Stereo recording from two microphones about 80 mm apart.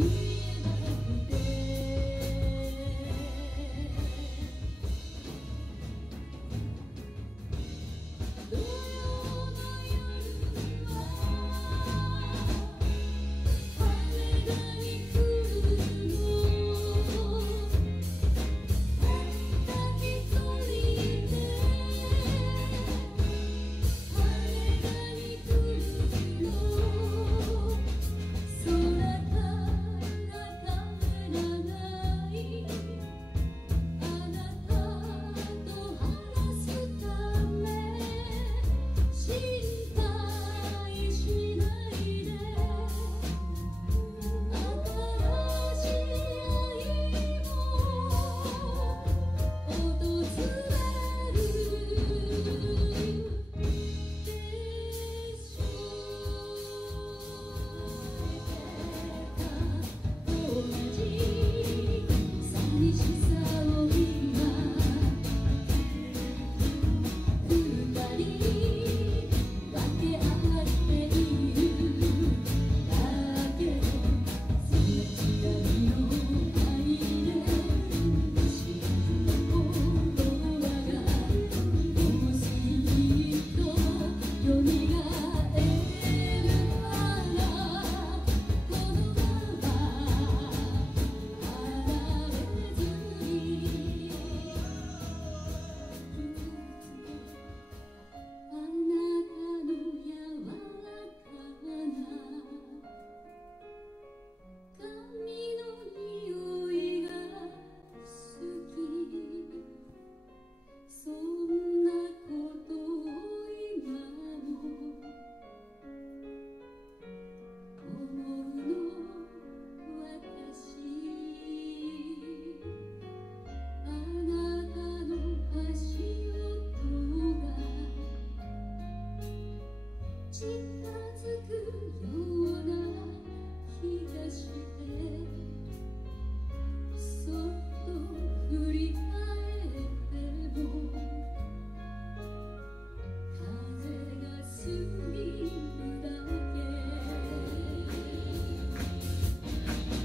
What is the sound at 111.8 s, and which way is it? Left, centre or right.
Humming, centre.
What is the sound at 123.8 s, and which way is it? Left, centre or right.
Music, centre.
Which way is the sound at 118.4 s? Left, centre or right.
Centre.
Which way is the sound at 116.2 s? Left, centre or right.
Left.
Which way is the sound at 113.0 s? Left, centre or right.
Centre.